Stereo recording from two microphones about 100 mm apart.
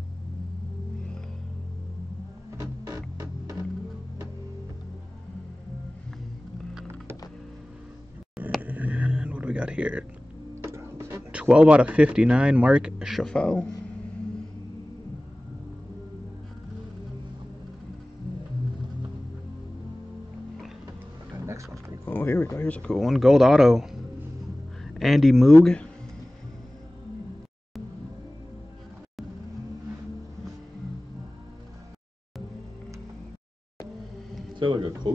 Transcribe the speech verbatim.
And what do we got here? twelve out of fifty-nine, Mark Scheifele. Next one's pretty cool. Oh, here we go. Here's a cool one. Gold auto. Andy Moog. Is that like a coach?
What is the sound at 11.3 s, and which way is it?
Speech, 10° right (ahead or behind).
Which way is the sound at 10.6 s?
25° right (ahead or behind).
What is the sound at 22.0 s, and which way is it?
Speech, 20° left (ahead or behind).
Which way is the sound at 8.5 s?
15° right (ahead or behind).